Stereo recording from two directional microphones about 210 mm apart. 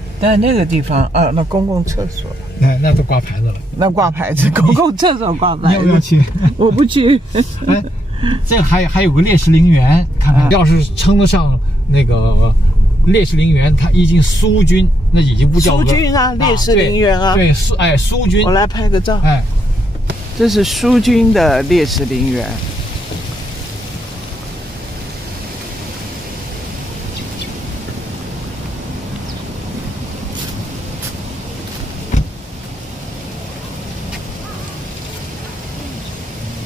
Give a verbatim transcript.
但那个地方啊，那公共厕所，那那都挂牌子了。那挂牌子，公共厕所挂牌子。你要不要去？我不去。哎，这还还有个烈士陵园，看看，要是称得上那个烈士陵园，它已经苏军，那已经不叫苏军啊，烈士陵园啊。对，苏哎苏军。我来拍个照。哎，这是苏军的烈士陵园。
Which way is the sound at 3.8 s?
15° right (ahead or behind).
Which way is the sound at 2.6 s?
45° left (ahead or behind).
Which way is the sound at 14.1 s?
55° left (ahead or behind).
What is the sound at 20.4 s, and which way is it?
Speech, centre (ahead or behind).